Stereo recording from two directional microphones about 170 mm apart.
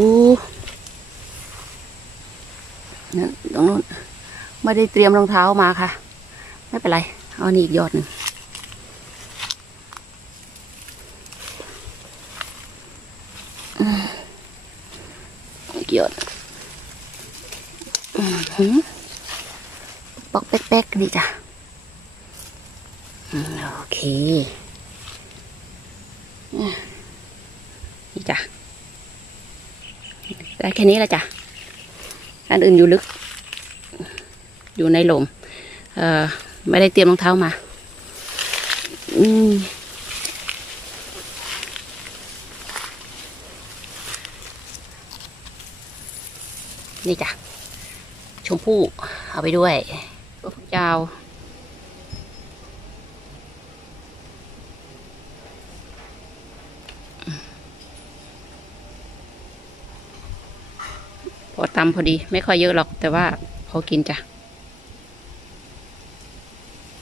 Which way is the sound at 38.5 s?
Centre (ahead or behind).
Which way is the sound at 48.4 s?
5° right (ahead or behind).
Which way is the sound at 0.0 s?
20° right (ahead or behind).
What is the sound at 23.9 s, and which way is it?
Speech, 15° right (ahead or behind).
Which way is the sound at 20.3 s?
20° right (ahead or behind).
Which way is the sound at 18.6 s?
5° left (ahead or behind).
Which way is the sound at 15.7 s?
5° right (ahead or behind).